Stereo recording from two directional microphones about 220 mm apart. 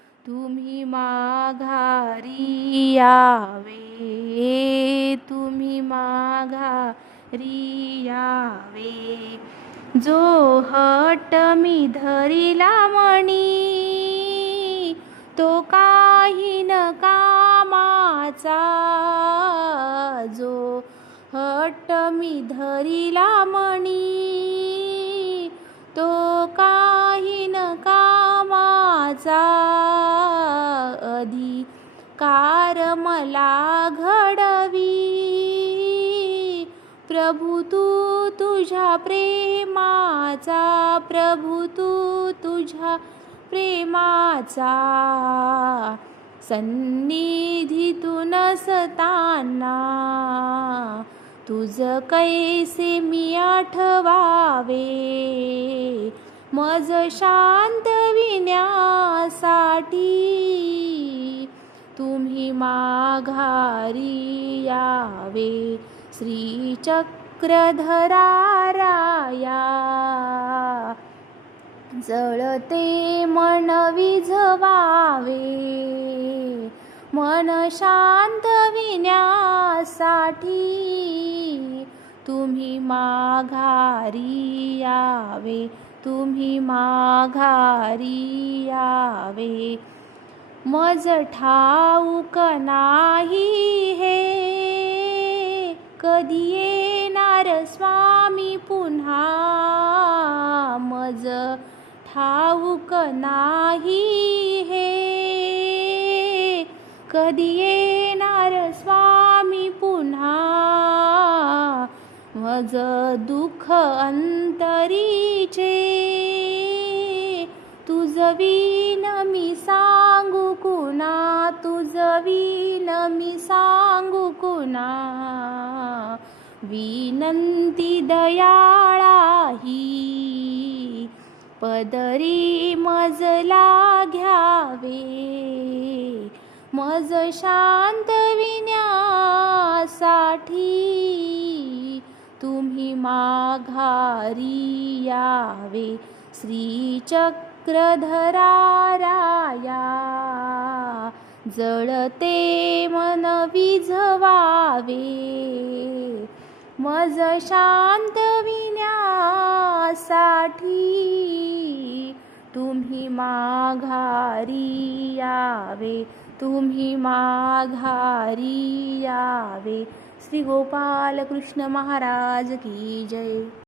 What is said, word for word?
तुम्ही माघारी यावे, तुम्ही माघारी यावे, जो हट्ट मी धरिला मणी, तो काही न कामाचा, जो हट्ट मी धरिला मणी, तो काही न कामाचा, अधिकार मला घडवी, प्रभु तू तुझ्या प्रेमाचा, प्रभु तू तुझ्या प्रेमाचा, सन्निधीतून असताना तुझ कैसे मी आठवावे, मज शांत विण्यासाठी तुम्ही माघारी यावे, श्री चक्रधरा राया, जळते मन विझवावे, मन शांत विण्यासाठी तुम्ही माघारी यावे, तुम्ही माघारी यावे, मज ठाऊक नाही हे, कधी येणार स्वामी पुन्हा, मज ठाऊक नाही हे, कधी येणार स्वामी पुन्हा, मज दुःख अंतरीचे, तुझ विन मी सांगू कुणा, तुझ विन मी सांगू कुणा, विनंती दयाळा ही, पदरी मजला घ्यावे, मज शांत विण्यासाठी तुम्ही माघारी यावे, श्री चक्रधरा राया, जळते मन विझवावे, मज शांत विण्यासाठी तुम्ही माघारी यावे, तुम्ही माघारी यावे. श्री गोपाल कृष्ण महाराज की जय.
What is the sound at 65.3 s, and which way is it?
Mantra, 20° right (ahead or behind).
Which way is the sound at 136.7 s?
20° right (ahead or behind).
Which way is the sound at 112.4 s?
30° right (ahead or behind).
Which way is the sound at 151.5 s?
20° right (ahead or behind).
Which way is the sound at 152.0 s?
20° right (ahead or behind).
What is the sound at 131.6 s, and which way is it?
Mantra, 30° right (ahead or behind).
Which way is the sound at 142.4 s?
20° right (ahead or behind).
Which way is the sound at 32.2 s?
25° right (ahead or behind).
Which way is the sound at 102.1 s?
30° right (ahead or behind).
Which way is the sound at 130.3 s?
30° right (ahead or behind).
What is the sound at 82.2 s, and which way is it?
Mantra, 25° right (ahead or behind).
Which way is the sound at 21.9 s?
20° right (ahead or behind).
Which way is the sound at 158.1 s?
20° right (ahead or behind).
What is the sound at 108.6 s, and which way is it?
Female singing, 25° right (ahead or behind).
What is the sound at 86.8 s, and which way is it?
Mantra, 30° right (ahead or behind).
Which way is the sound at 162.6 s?
10° right (ahead or behind).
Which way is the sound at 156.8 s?
15° right (ahead or behind).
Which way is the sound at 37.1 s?
20° right (ahead or behind).